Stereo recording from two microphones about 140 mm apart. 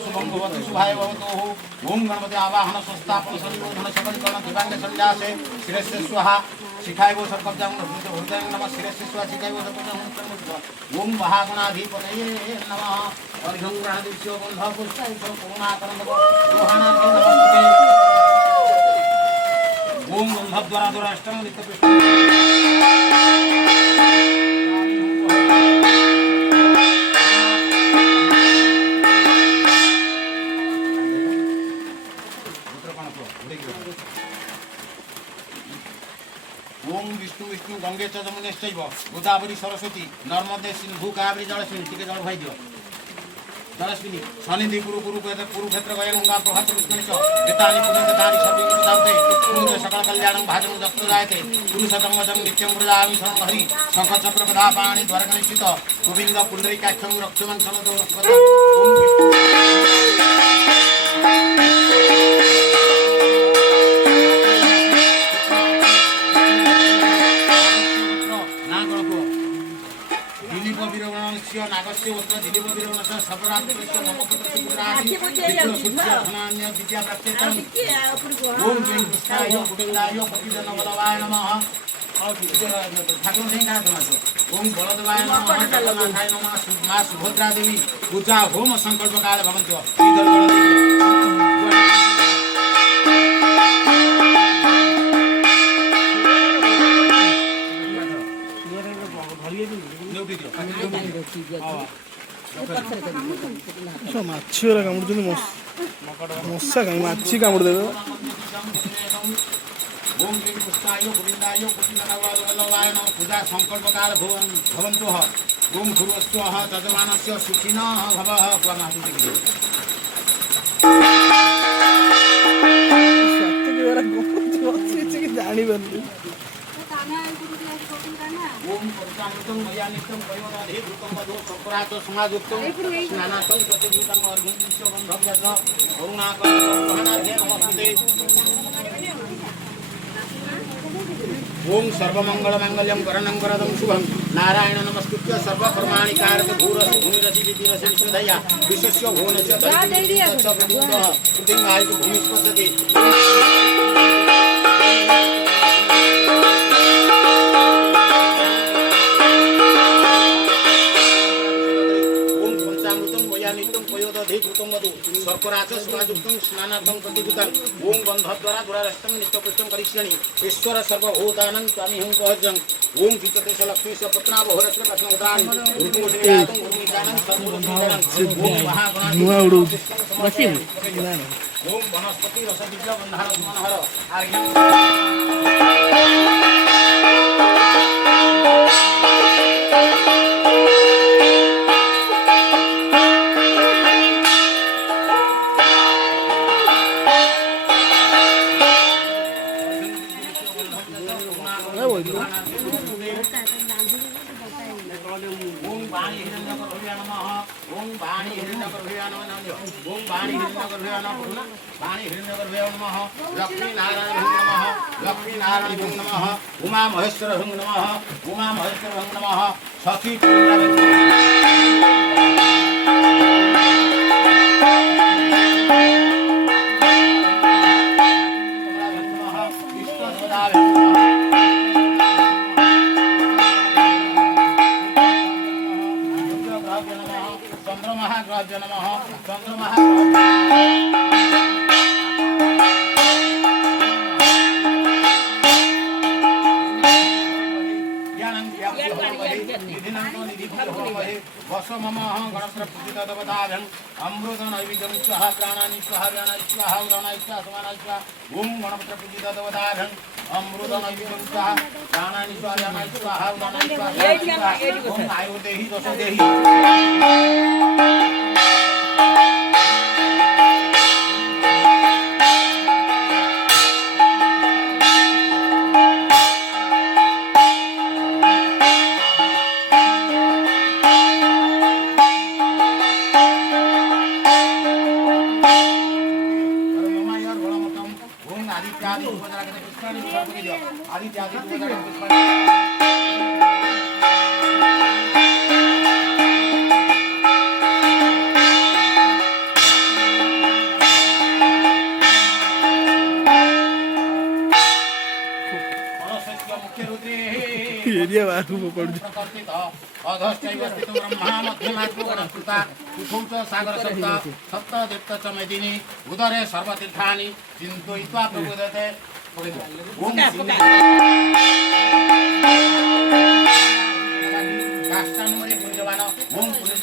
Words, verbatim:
शुभम भवतु शुभाय भवतु। ओम गणपति आवाहन संस्थापन संबोधन सकलकर्ण दिवांग संन्यासे शिरस्य स्वाहा शिखाय वो सर्कब्जं हृदय नमः शिरस्य स्वाहा शिखाय वो सर्कब्जं ओम महागणाधिपतये नमः। अर्घ्यं गणादित्यो बन्ध पुष्पै करुणाकरं लोहानाथे नमस्ते। ओम गंधद्वारा दुराष्टम नित्यपुष्प ओम विष्णु विष्णु गंगे च जमुनेश्चैव गोदावरी सरस्वती नर्मदे सिंधु कावेरी जलस्विनी टिके जल भाई दियो जलस्विनी शनिधि गुरु गुरु कुरुक्षेत्र गया गंगा प्रभात विष्णु च एतानि पुण्यदानि सर्वे विदान्ते पुण्य सकल कल्याणं भाजं जप्तो जायते पुरुषोत्तम जं नित्यं मृदामि हरि शंख चक्र गदा पाणि द्वारगणित गोविंद पुंडरीकाक्षं रक्षमं समदो ओम नागस्य उत्तर दिलीप विरवणस्य सपरात्मस्य नमपुत्रस्य पुत्रादि विष्णु सूर्यधनान्य विद्या प्रत्येकं ओम जय कृष्णाय गोविंदाय पतिजन बलवाय नमः। ठाकुर सिंह का नमः ओम बलदेवाय नमः जगन्नाथाय नमः मां सुभद्रा देवी पूजा होम संकल्प काल भवन्तो माछी कामुड़ मशा कहीं माछी कामुड़ देवे। ओम जय कृष्णाय गोविंदाय पतिजनवल्लभाय नमः पूजा संकल्प काल भवन्तु ओम भूर्भुवः तजमानस्य सुखिनः भवः जानी ओम परमामृतं मया नित्यं परिवराधि भूतं वधो संपरातो समाजुक्तं स्नानातं प्रतिभूतं अर्घ्यं बन्धव्यज करुणाकरणाधे नमस्ते। ओम सर्वमंगलमांगल्यं वरणं वरदं शुभं नारायण नमस्कृत्य सर्वकर्माणि कारयते भूरसि भूमिरसि दितिरसि विश्वधया विश्वस्य भुवनस्य धरित्रीश्च प्रभुतः कृतिं आयतु भूमिस्पशति। सर्पराच समाजुक्तं स्नानार्थं प्रतिभूतं ओम गंधद्वारा दुरारष्टं नित्यपुष्टं करिष्यामि ईश्वर सर्वभूतानां स्वामिहं सहजं ओम चित्ते लक्ष्मीस्य पत्नावहरत्र कथनोदान गुरुपुष्यातं गुरुनिदानं सर्वगुणनिदानं ओम महागणाधिपतये ओम वनस्पति रस लक्ष्मी नारायण नमः लक्ष्मी नारायण नमः उमा महेश्वर नमः उमा महेश्वर नमः सखी चंद्रमहाग्रह नमः चंद्रमहा वसममः गणस्रपूजित देवताभ्यं अमृत नैवेद्यं स्वाहा प्राणानि स्वाहा व्यानानि स्वाहा उदानानि स्वाहा समानानि स्वाहा ओम गणपतिपूजित देवताभ्यं अमृत नैवेद्यं स्वाहा प्राणानि स्वाहा व्यानानि स्वाहा उदानानि स्वाहा ओम आयुर्देहि दशदेहि आदि जाति एरिया बाहर पड़ अधश्चैव स्थितो ब्रह्मा मध्यमार्गो वनस्पता कुसुम सागर सप्त सप्त दीप्त च मेदिनी उदरे सर्वतीर्थानि चिन्तयित्वा प्रबोधते ओम काष्ठानुमरे पूज्यमान ओम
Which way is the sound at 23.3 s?
80° left.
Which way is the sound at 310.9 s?
Centre (ahead or behind).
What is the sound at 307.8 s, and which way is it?
Speech, centre (ahead or behind).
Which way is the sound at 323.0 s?
70° left (ahead or behind).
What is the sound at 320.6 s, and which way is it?
Music, 65° left (ahead or behind).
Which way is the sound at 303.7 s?
75° left (ahead or behind).